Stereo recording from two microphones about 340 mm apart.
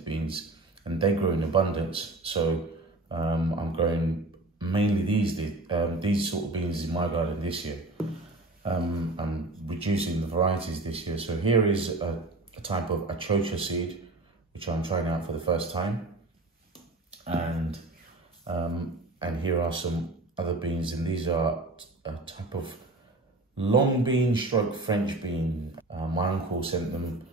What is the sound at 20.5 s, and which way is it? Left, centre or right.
Speech, centre.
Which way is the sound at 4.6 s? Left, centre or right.
Centre.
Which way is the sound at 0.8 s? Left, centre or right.
Centre.